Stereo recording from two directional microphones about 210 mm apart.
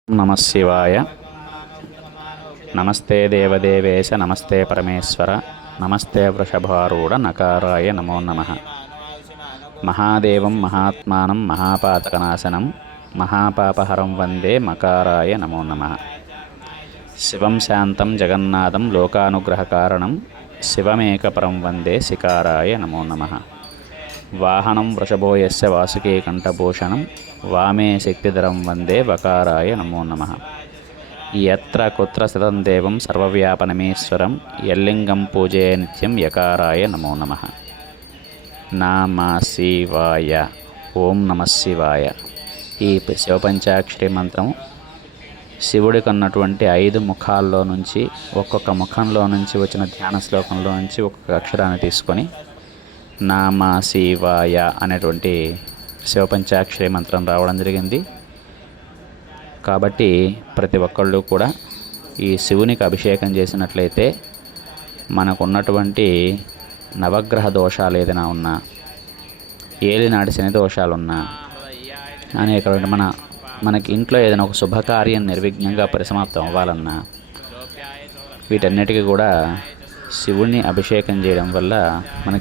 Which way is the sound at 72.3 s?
40° right (ahead or behind).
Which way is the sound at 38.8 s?
40° right (ahead or behind).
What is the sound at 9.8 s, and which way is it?
Speech, 40° right (ahead or behind).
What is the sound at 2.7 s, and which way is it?
Speech, 35° right (ahead or behind).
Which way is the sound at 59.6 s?
40° right (ahead or behind).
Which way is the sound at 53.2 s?
40° right (ahead or behind).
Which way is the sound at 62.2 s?
40° right (ahead or behind).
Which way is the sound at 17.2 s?
40° right (ahead or behind).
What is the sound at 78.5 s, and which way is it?
Speech, 40° right (ahead or behind).